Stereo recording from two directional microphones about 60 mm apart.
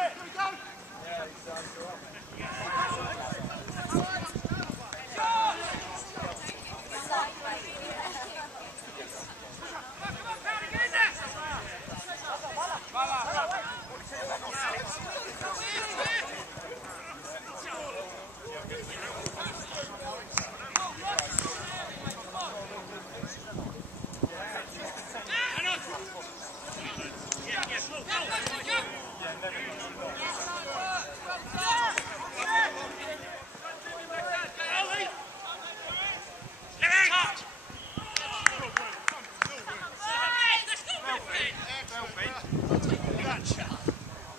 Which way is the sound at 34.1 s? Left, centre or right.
Left.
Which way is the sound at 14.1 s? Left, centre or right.
Left.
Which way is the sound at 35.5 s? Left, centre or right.
Right.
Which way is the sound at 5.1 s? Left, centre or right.
Right.